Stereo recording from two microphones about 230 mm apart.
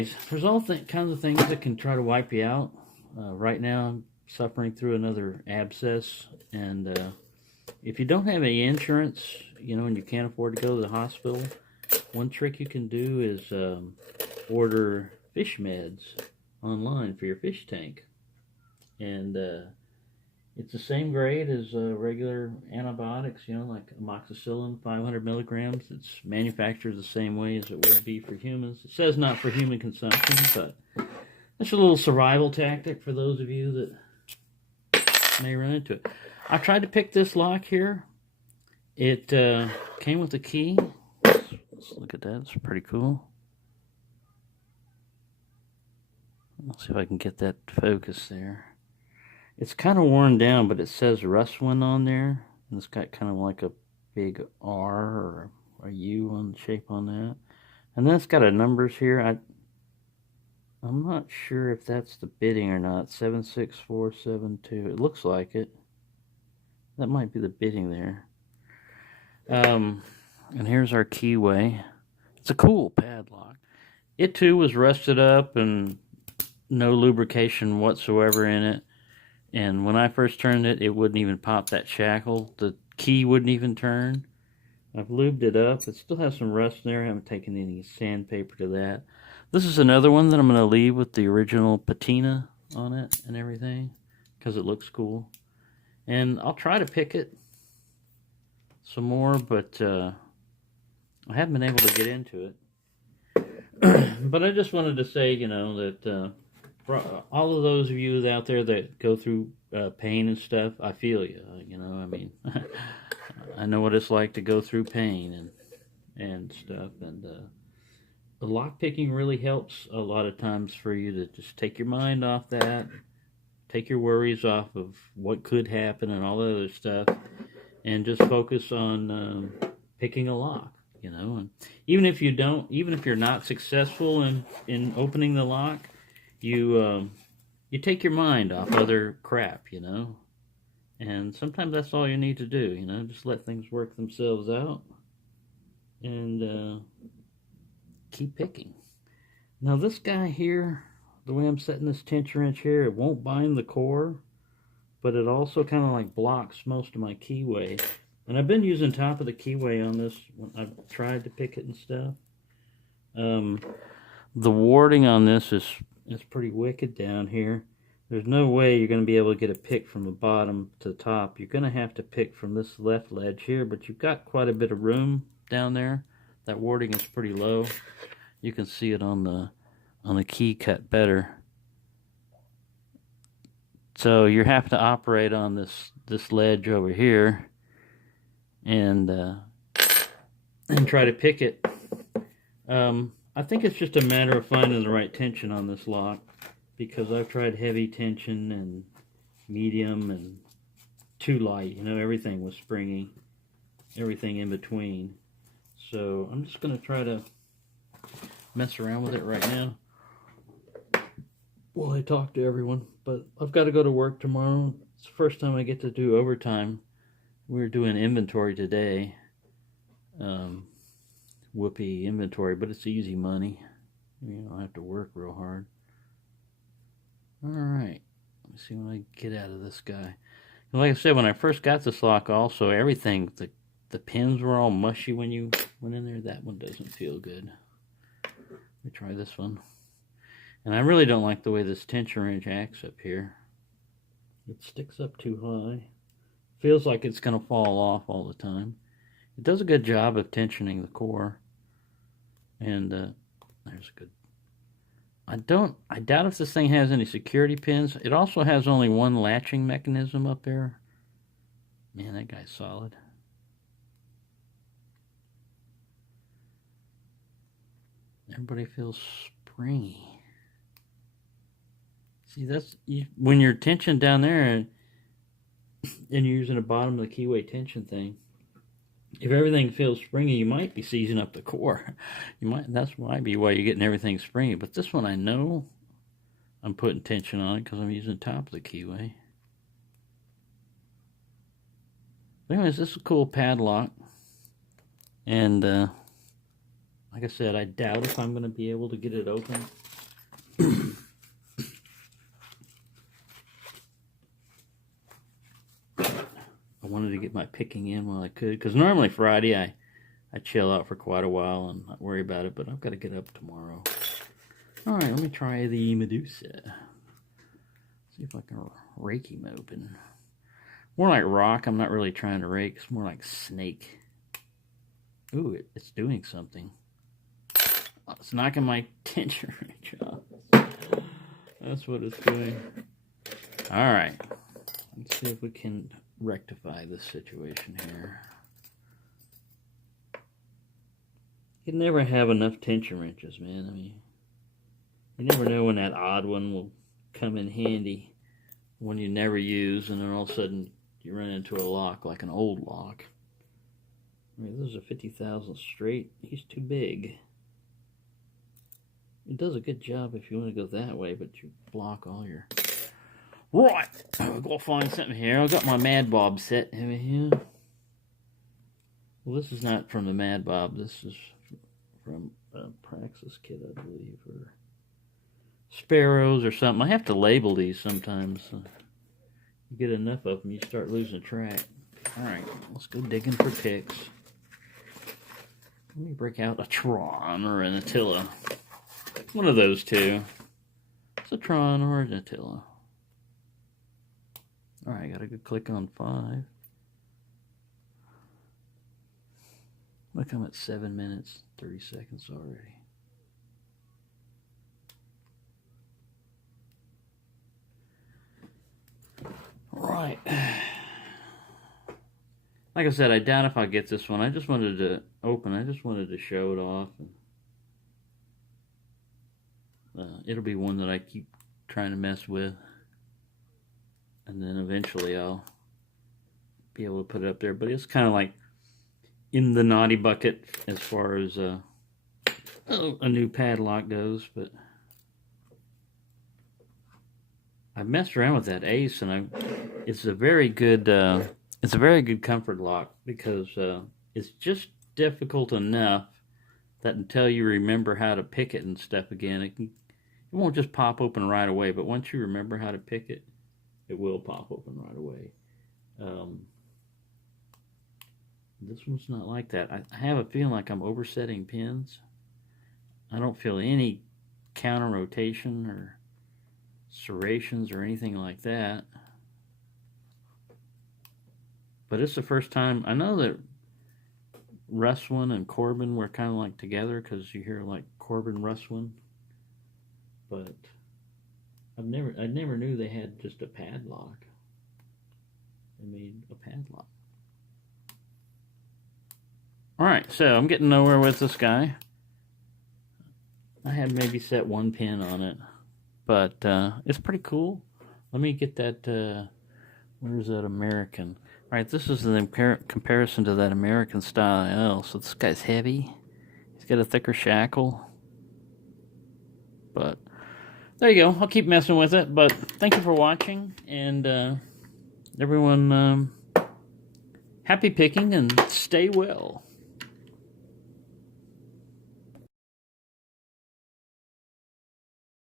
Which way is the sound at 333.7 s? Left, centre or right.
Left.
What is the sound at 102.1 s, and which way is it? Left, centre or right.
Coin, left.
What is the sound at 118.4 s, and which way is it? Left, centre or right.
Speech, left.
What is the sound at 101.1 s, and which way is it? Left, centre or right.
Speech, left.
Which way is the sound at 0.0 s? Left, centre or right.
Left.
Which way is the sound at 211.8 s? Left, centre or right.
Left.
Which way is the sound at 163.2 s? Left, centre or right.
Left.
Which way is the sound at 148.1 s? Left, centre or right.
Left.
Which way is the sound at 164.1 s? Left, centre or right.
Left.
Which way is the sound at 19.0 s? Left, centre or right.
Left.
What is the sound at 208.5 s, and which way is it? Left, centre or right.
Speech, left.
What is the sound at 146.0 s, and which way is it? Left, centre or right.
Speech, left.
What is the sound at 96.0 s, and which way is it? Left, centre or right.
Speech, left.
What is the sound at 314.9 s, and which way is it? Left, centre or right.
Speech, left.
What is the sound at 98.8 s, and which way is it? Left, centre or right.
Speech, left.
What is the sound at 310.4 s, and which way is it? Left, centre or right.
Speech, left.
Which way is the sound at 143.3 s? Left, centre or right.
Left.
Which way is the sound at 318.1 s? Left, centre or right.
Left.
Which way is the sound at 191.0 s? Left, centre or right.
Left.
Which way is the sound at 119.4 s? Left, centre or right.
Left.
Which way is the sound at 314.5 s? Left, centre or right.
Left.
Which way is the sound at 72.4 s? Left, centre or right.
Left.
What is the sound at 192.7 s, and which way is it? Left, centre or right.
Speech, left.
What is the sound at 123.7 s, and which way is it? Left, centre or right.
Speech, left.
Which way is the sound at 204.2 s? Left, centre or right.
Left.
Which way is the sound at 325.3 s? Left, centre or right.
Left.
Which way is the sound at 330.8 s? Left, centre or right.
Left.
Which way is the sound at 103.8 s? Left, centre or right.
Left.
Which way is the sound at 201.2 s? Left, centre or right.
Left.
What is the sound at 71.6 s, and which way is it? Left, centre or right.
Whispering, left.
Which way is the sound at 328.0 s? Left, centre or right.
Left.